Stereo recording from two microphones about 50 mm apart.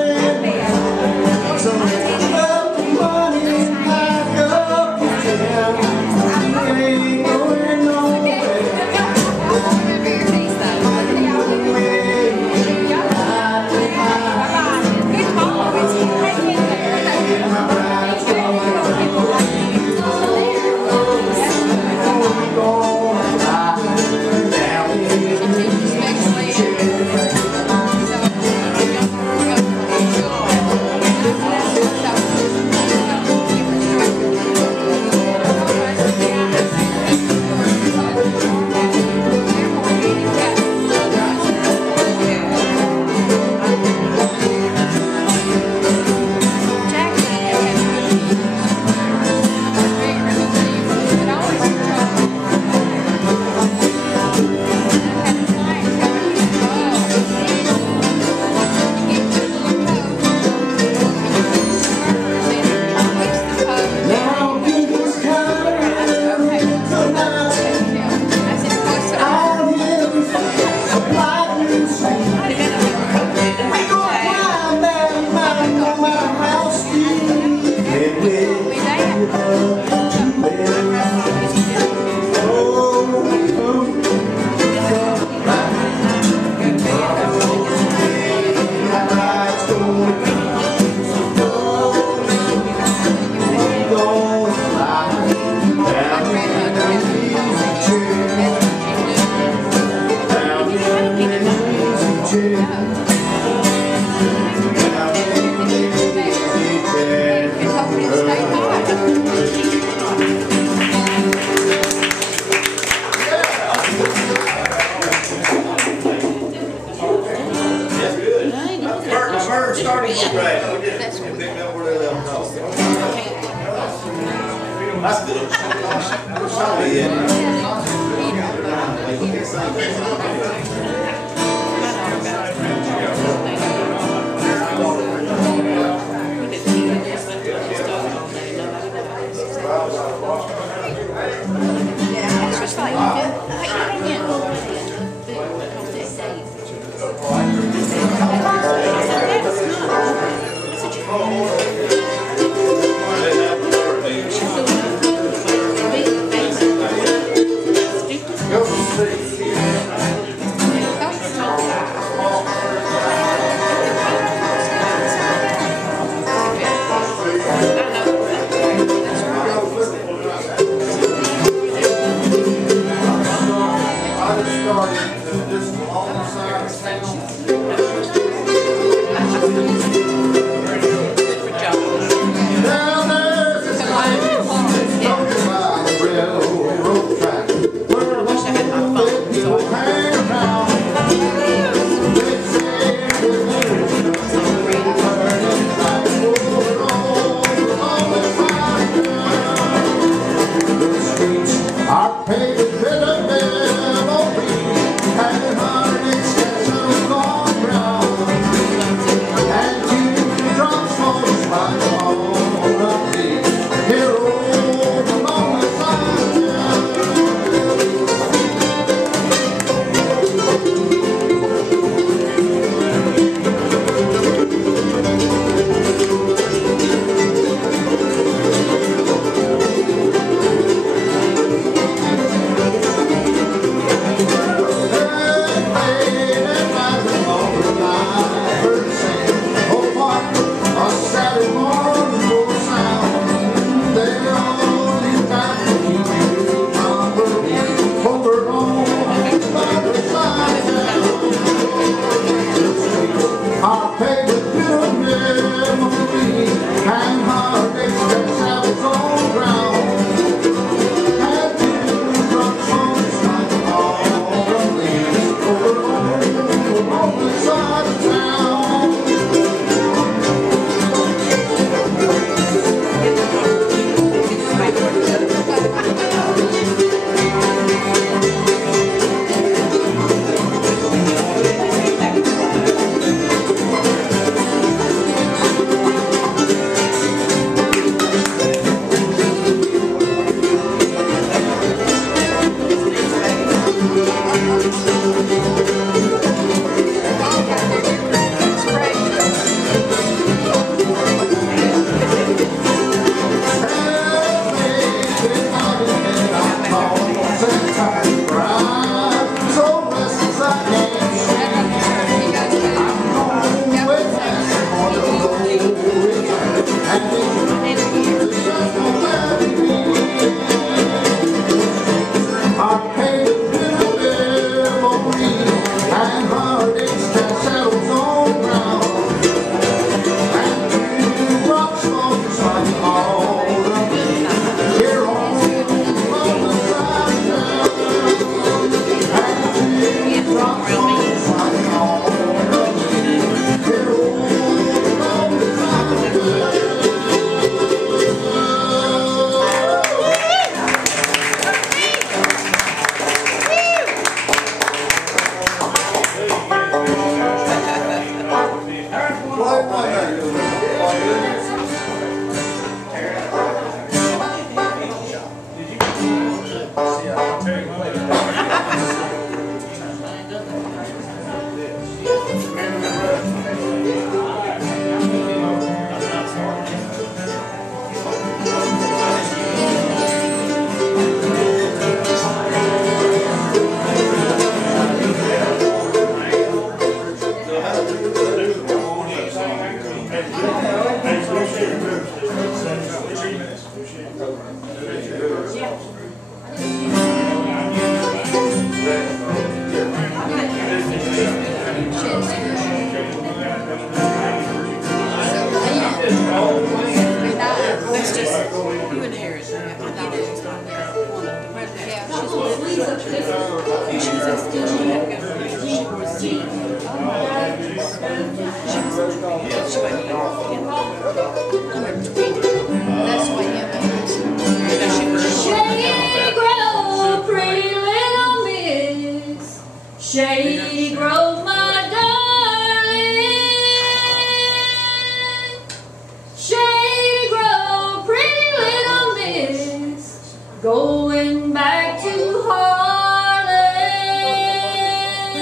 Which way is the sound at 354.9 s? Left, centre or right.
Centre.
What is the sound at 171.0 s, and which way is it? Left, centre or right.
Music, centre.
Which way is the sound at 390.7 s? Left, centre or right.
Centre.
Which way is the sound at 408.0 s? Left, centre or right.
Centre.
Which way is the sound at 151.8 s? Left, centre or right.
Centre.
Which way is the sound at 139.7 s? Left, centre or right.
Centre.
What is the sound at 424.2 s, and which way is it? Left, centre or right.
Music, centre.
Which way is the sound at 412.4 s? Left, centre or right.
Centre.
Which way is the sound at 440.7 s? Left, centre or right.
Centre.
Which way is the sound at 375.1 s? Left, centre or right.
Centre.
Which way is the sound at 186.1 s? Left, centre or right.
Centre.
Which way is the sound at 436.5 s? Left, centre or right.
Centre.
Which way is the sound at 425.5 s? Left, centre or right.
Centre.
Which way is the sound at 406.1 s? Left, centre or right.
Centre.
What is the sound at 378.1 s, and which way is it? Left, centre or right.
Music, centre.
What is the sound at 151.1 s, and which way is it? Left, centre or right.
Speech, centre.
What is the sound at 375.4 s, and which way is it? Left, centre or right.
Music, centre.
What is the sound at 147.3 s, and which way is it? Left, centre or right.
Music, centre.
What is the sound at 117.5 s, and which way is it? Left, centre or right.
Music, centre.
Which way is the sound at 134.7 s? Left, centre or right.
Left.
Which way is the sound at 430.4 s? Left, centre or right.
Centre.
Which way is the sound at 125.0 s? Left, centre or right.
Centre.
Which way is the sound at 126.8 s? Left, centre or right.
Centre.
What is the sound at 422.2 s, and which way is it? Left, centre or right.
Music, centre.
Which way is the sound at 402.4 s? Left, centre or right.
Centre.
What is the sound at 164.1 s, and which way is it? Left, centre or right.
Music, centre.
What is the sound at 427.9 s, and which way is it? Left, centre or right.
Child singing, centre.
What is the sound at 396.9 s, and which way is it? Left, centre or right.
Music, centre.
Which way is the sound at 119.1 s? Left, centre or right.
Centre.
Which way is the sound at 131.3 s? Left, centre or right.
Centre.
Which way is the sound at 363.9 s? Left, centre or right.
Centre.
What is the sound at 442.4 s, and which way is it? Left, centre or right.
Female singing, centre.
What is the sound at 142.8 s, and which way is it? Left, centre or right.
Music, centre.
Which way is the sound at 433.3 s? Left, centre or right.
Centre.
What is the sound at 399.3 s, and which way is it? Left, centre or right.
Music, centre.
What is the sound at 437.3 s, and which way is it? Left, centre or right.
Child singing, centre.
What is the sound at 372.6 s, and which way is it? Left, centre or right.
Music, centre.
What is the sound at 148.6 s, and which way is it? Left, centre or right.
Music, centre.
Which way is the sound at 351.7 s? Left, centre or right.
Centre.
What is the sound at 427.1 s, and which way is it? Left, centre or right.
Music, centre.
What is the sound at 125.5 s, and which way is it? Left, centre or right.
Speech, centre.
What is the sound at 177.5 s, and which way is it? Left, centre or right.
Music, centre.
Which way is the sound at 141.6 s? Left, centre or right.
Centre.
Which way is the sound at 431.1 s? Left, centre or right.
Centre.